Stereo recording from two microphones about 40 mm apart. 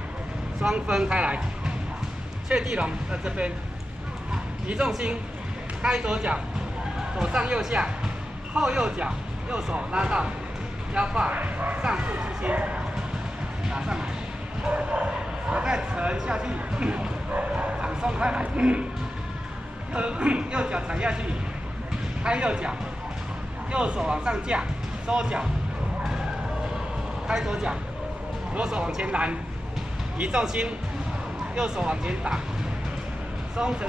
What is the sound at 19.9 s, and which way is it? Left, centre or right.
Speech, right.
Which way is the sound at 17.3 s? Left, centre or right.
Right.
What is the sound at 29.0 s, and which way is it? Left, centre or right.
Speech, right.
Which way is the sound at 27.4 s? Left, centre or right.
Centre.